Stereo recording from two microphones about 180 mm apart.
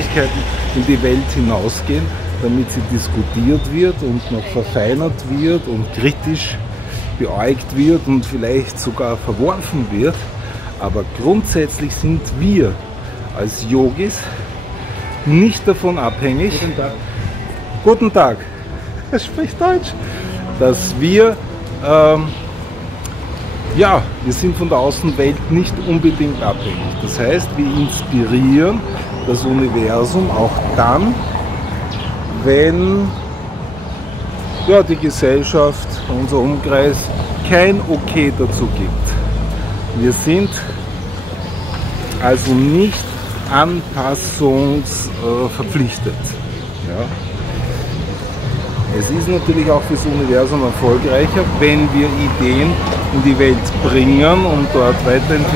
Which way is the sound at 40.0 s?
10° right (ahead or behind).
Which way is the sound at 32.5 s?
20° right (ahead or behind).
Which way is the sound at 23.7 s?
5° right (ahead or behind).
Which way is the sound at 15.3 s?
10° right (ahead or behind).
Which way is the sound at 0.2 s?
5° right (ahead or behind).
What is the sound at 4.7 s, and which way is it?
Speech, 20° right (ahead or behind).